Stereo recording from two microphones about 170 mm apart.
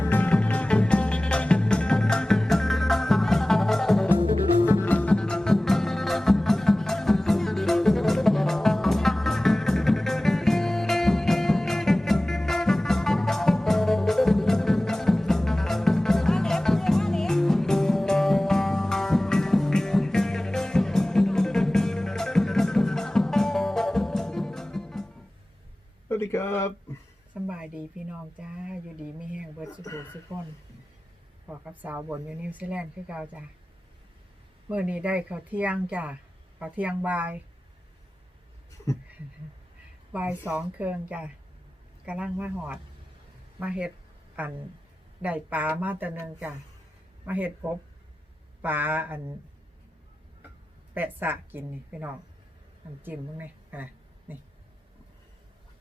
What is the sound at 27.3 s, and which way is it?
Speech, 5° right (ahead or behind).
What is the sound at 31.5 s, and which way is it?
Speech, 10° right (ahead or behind).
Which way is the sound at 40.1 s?
10° right (ahead or behind).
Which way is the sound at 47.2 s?
10° right (ahead or behind).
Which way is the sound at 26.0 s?
15° left (ahead or behind).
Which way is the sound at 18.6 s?
Centre (ahead or behind).